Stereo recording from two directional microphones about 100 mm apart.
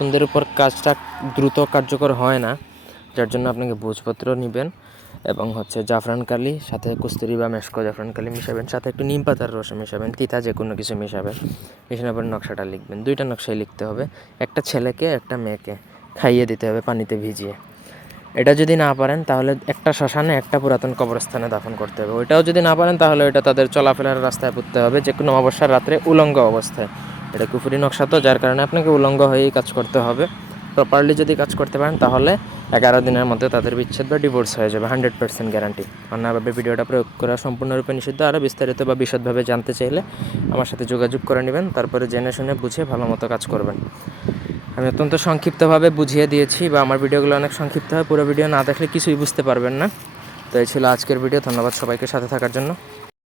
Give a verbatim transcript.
আপনাদের উপর কাজটা দ্রুত কার্যকর হয় না, যার জন্য আপনাকে ভোজপত্র নেবেন এবং হচ্ছে জাফরান কালি, সাথে কস্তুরি বা মেশকো জাফরান কালি মিশাবেন, সাথে একটু নিম পাতার রস মিশাবেন, তিতা যে কোনো কিছু মিশাবেন। মিশানোর পর নকশাটা লিখবেন, দুইটা নকশায় লিখতে হবে, একটা ছেলেকে একটা মেয়েকে খাইয়ে দিতে হবে পানিতে ভিজিয়ে। এটা যদি না পারেন তাহলে একটা শ্মশানে একটা পুরাতন কবরস্থানে দাফন করতে হবে। ওইটাও যদি না পারেন তাহলে ওইটা তাদের চলাফেরার রাস্তায় পুঁততে হবে, যে কোনো অমাবস্যার রাত্রে উলঙ্গ অবস্থায়। এটা কুফরি নকশা তো, যার কারণে আপনাকে উলঙ্গ হয়েই কাজ করতে হবে। প্রপারলি যদি কাজ করতে পারেন তাহলে এগারো দিনের মধ্যে তাদের বিচ্ছেদ বা ডিভোর্স হয়ে যাবে, হান্ড্রেড পার্সেন্ট গ্যারান্টি। অন্যভাবে ভিডিওটা প্রয়োগ করা সম্পূর্ণরূপে নিষিদ্ধ। আরও বিস্তারিত বা বিশদভাবে জানতে চাইলে আমার সাথে যোগাযোগ করে নেবেন, তারপরে জেনে শুনে বুঝে ভালো মতো কাজ করবেন। আমি অত্যন্ত সংক্ষিপ্তভাবে বুঝিয়ে দিয়েছি, বা আমার ভিডিওগুলো অনেক সংক্ষিপ্ত হয়, পুরো ভিডিও না দেখলে কিছুই বুঝতে পারবেন না। তো এই ছিল আজকের ভিডিও। ধন্যবাদ সবাইকে সাথে থাকার জন্য।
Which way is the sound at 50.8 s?
40° right (ahead or behind).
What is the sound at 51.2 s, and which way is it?
Speech, 25° right (ahead or behind).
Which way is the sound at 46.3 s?
20° right (ahead or behind).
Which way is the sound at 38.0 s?
30° right (ahead or behind).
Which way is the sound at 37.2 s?
40° left (ahead or behind).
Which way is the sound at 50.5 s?
30° right (ahead or behind).